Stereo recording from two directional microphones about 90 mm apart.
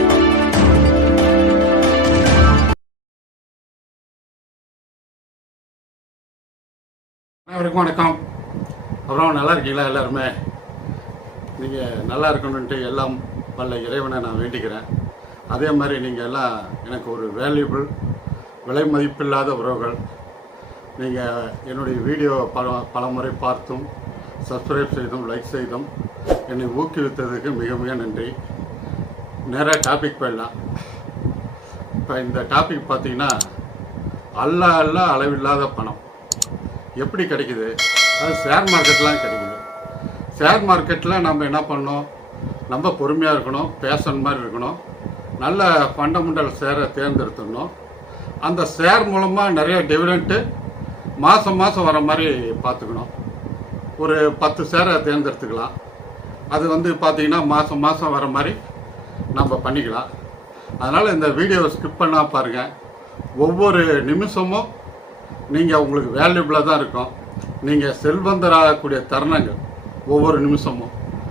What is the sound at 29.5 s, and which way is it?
A man's voice, 10° left (ahead or behind).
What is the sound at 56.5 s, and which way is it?
A man's voice, centre (ahead or behind).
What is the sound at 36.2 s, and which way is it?
Clicking, centre (ahead or behind).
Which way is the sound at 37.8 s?
Centre (ahead or behind).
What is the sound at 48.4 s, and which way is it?
A man's voice, 10° left (ahead or behind).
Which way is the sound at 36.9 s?
15° left (ahead or behind).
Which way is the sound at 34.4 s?
10° left (ahead or behind).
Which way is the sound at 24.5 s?
5° left (ahead or behind).